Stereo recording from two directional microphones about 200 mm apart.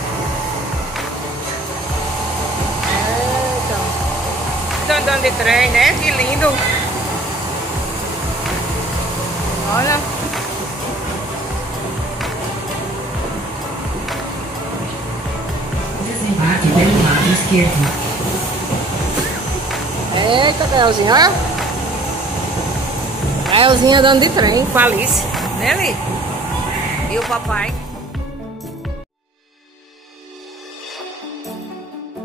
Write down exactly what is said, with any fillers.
Andando de trem, né? Que lindo! Olha! Desembarque pelo lado esquerdo. Eita, Gaelzinho, olha! Gaelzinho andando de trem com a Alice, né, Ali? E o papai.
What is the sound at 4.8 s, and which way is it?
Speech, centre (ahead or behind).